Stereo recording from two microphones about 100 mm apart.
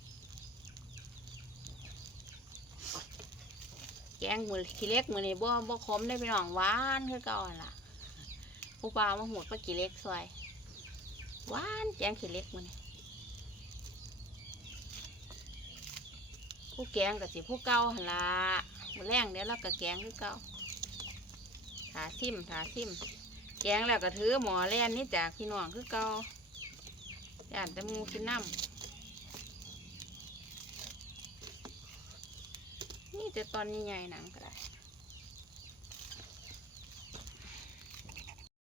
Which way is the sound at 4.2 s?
15° left (ahead or behind).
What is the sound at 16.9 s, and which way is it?
Speech, 10° left (ahead or behind).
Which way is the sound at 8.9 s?
20° left (ahead or behind).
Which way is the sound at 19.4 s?
10° left (ahead or behind).